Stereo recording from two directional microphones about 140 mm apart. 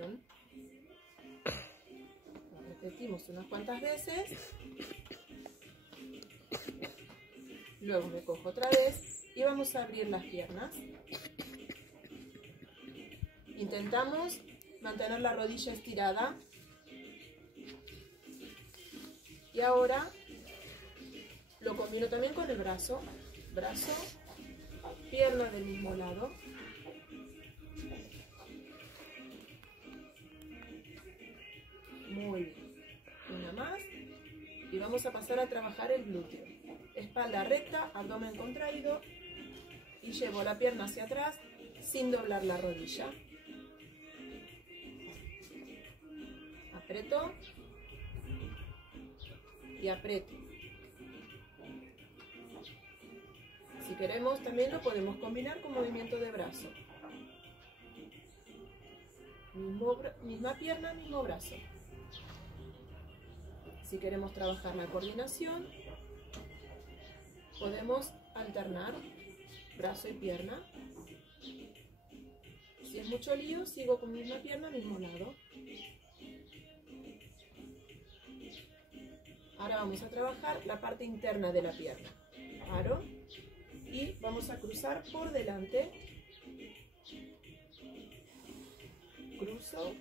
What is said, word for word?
Lo repetimos unas cuantas veces. Luego me cojo otra vez y vamos a abrir las piernas. Intentamos mantener la rodilla estirada. Y ahora lo combino también con el brazo. Brazo, pierna del mismo lado. Muy bien. Una más. Y vamos a pasar a trabajar el glúteo. Espalda recta, abdomen contraído. Y llevo la pierna hacia atrás sin doblar la rodilla. Aprieto. Y aprieto. Si queremos también lo podemos combinar con movimiento de brazo. Mismo, misma pierna, mismo brazo. Si queremos trabajar la coordinación, podemos alternar brazo y pierna. Si es mucho lío, sigo con misma pierna, mismo lado. Ahora vamos a trabajar la parte interna de la pierna. Paro y vamos a cruzar por delante. Cruzo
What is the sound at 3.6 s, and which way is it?
Speech, 30° left (ahead or behind).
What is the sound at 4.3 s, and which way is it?
Music, 15° left (ahead or behind).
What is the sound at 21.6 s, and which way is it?
Music, 35° left (ahead or behind).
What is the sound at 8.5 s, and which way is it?
Speech, 20° left (ahead or behind).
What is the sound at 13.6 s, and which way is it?
A woman's voice, 35° left (ahead or behind).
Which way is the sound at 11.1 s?
25° left (ahead or behind).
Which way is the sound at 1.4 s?
15° left (ahead or behind).